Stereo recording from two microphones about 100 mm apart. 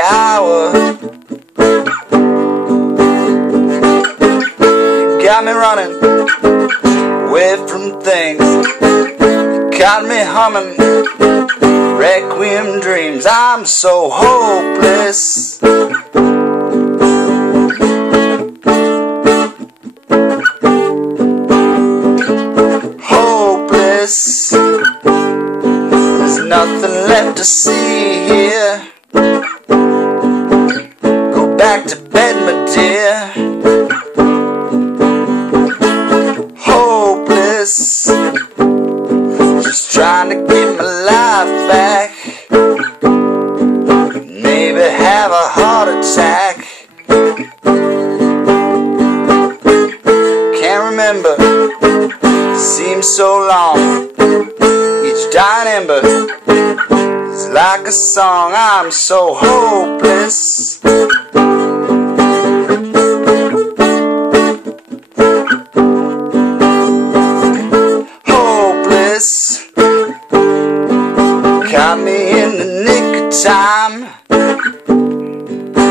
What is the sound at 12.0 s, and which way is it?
Music, 5° left (ahead or behind).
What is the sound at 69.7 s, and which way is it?
Music, 30° right (ahead or behind).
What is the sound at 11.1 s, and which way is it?
Music, 25° right (ahead or behind).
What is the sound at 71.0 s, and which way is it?
Music, 30° right (ahead or behind).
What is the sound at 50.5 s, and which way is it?
Music, 5° left (ahead or behind).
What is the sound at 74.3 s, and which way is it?
Music, 30° right (ahead or behind).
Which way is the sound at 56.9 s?
20° right (ahead or behind).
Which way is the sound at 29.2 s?
35° right (ahead or behind).